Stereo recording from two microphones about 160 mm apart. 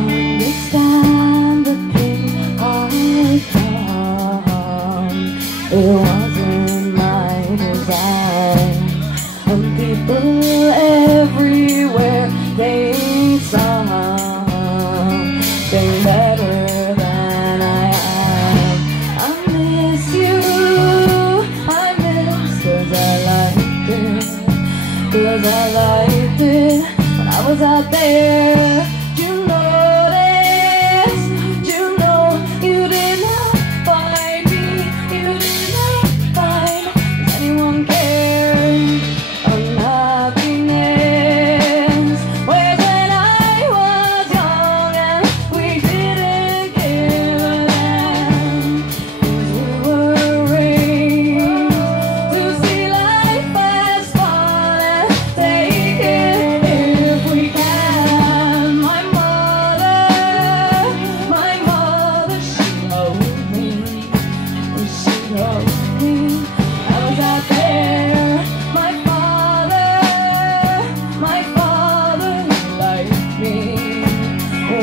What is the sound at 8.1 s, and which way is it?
Music, 35° right (ahead or behind).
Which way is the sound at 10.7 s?
40° right (ahead or behind).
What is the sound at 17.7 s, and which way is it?
Music, 40° right (ahead or behind).